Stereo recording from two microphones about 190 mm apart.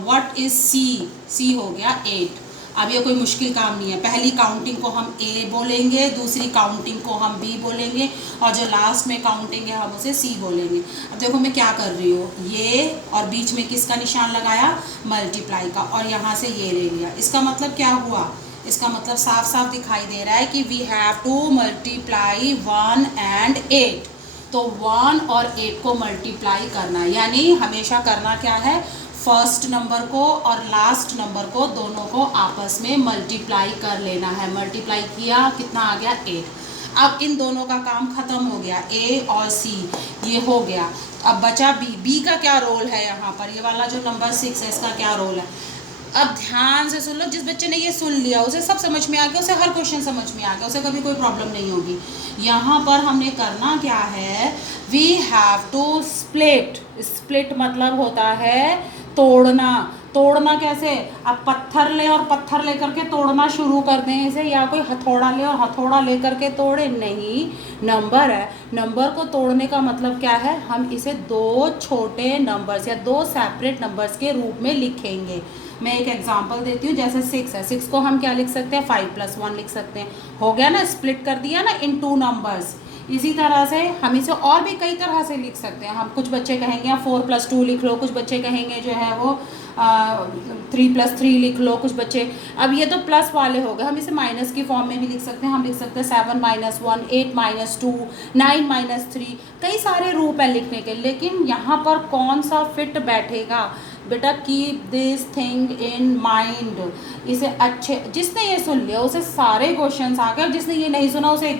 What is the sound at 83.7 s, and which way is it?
A woman's voice, 40° right (ahead or behind).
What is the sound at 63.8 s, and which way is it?
A woman's voice, 40° right (ahead or behind).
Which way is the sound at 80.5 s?
40° right (ahead or behind).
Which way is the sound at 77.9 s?
45° right (ahead or behind).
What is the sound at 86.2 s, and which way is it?
A woman's voice, 40° right (ahead or behind).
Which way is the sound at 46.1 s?
50° right (ahead or behind).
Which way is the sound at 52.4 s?
35° right (ahead or behind).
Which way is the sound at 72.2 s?
40° right (ahead or behind).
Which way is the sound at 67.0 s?
45° right (ahead or behind).